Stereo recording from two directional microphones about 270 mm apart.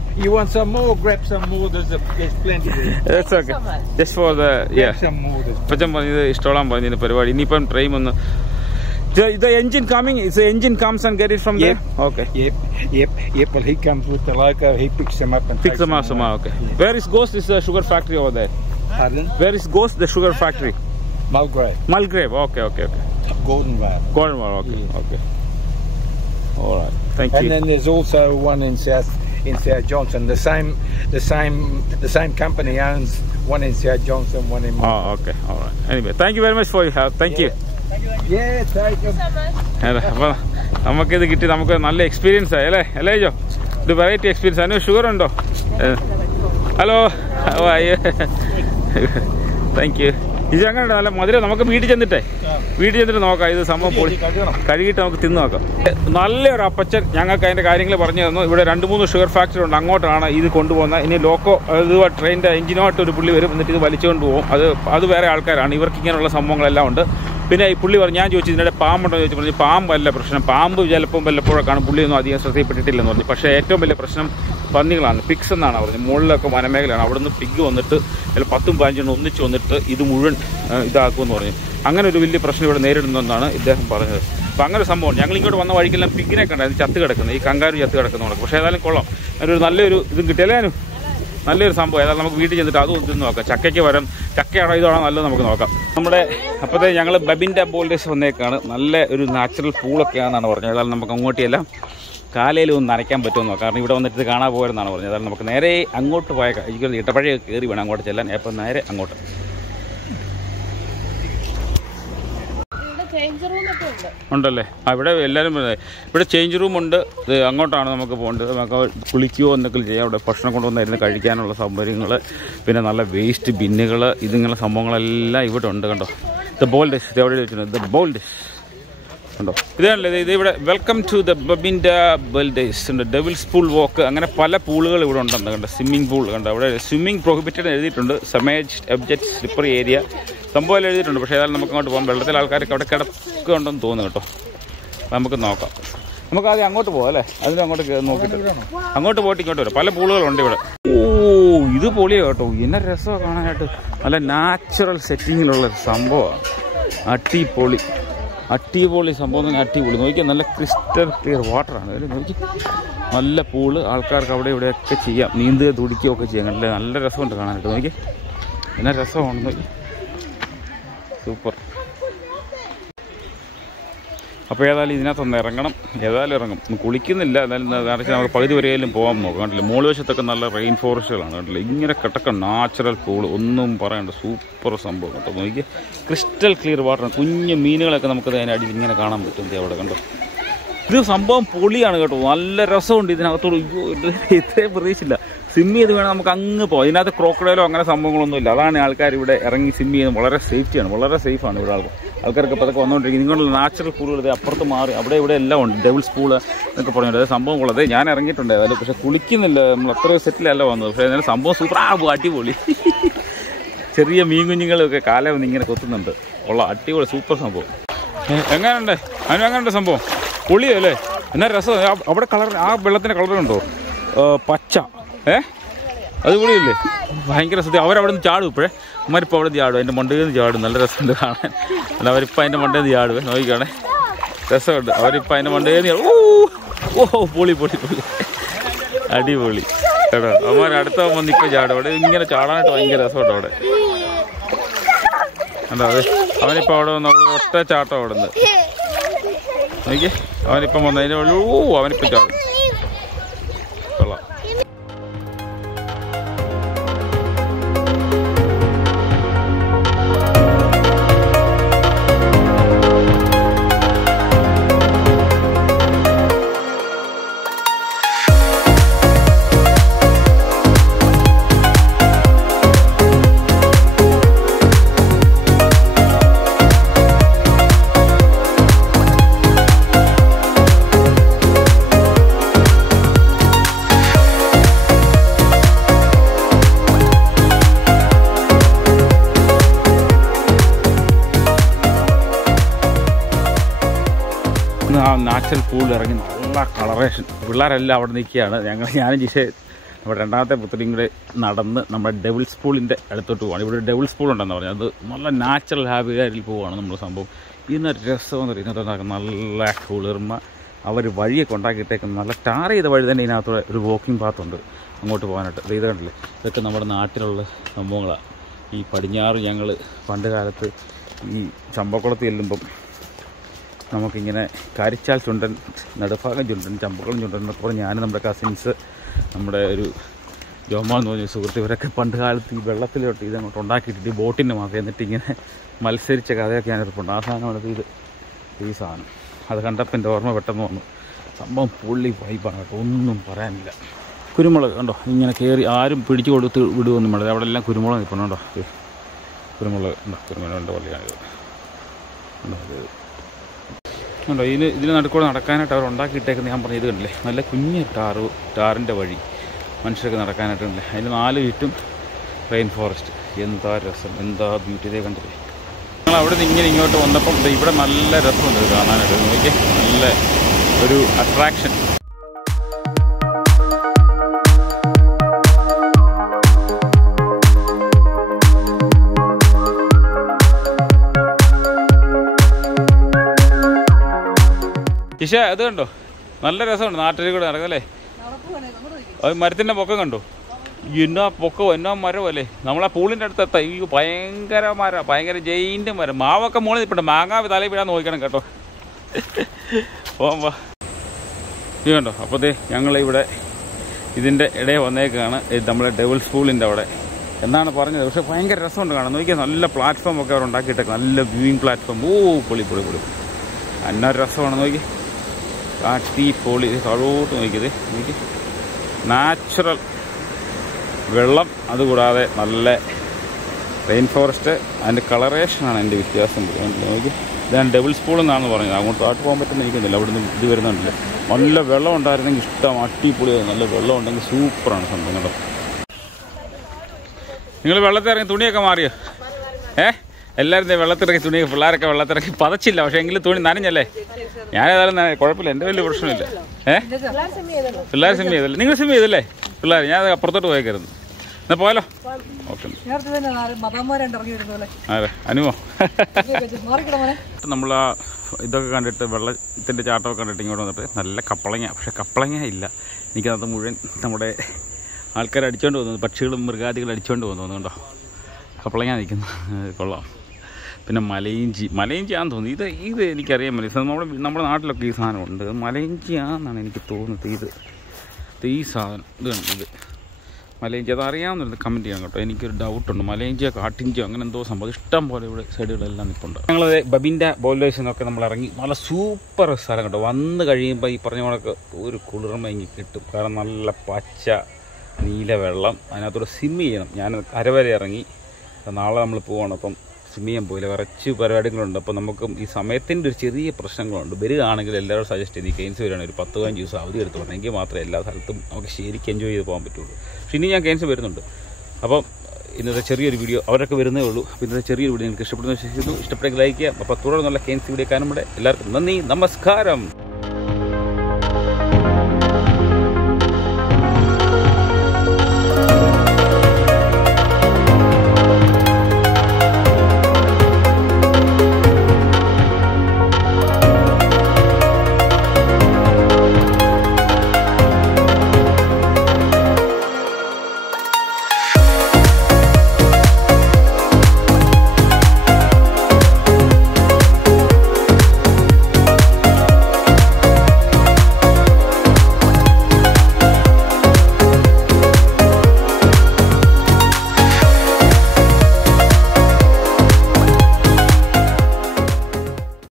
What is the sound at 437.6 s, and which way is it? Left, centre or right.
Speech, centre.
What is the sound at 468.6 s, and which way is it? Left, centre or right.
Speech, centre.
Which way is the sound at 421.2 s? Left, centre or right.
Centre.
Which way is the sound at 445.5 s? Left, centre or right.
Centre.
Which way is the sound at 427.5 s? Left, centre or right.
Centre.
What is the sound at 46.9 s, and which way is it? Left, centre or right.
Speech, centre.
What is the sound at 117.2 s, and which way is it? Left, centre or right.
Speech, centre.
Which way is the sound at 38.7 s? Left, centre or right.
Centre.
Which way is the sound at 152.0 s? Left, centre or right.
Centre.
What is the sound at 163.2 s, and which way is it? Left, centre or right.
Speech, centre.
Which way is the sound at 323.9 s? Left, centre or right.
Centre.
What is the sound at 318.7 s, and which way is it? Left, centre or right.
Speech, right.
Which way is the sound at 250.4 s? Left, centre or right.
Centre.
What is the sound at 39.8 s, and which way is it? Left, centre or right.
Speech, centre.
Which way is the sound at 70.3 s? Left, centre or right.
Centre.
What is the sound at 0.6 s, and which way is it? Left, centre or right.
Speech, centre.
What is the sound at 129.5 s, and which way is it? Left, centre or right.
A man's voice, centre.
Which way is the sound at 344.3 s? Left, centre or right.
Centre.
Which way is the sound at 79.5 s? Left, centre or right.
Centre.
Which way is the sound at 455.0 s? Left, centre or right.
Centre.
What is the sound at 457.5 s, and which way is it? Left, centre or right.
Cricket, centre.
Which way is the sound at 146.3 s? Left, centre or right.
Centre.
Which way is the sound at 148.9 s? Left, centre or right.
Centre.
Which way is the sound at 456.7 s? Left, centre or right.
Centre.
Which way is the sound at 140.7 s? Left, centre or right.
Centre.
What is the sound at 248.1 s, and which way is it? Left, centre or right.
A child's voice, right.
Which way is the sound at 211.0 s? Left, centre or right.
Centre.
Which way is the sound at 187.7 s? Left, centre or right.
Centre.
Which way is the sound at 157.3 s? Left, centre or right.
Centre.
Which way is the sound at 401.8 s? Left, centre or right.
Centre.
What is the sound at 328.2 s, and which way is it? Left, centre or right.
Speech, centre.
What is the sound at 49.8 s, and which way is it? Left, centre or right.
Speech, centre.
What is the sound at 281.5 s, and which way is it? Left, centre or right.
Music, centre.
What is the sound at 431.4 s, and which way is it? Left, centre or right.
Speech, centre.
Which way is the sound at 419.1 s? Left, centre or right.
Centre.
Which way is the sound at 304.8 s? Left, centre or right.
Centre.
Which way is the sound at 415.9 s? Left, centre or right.
Centre.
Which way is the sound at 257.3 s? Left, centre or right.
Centre.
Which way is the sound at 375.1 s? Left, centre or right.
Centre.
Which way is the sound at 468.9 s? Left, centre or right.
Centre.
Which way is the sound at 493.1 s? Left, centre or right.
Centre.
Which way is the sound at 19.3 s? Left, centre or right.
Centre.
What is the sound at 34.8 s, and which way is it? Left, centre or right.
Speech, centre.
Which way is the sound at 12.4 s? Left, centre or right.
Right.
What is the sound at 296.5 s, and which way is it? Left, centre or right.
Speech, centre.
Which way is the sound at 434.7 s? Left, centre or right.
Centre.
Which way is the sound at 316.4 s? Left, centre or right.
Right.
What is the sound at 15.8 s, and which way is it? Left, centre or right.
Speech, centre.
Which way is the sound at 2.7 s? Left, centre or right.
Centre.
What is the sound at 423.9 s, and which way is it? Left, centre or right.
Speech, centre.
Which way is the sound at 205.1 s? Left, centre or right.
Centre.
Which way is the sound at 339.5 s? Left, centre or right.
Centre.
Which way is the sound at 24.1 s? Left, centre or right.
Centre.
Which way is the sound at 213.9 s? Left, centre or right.
Centre.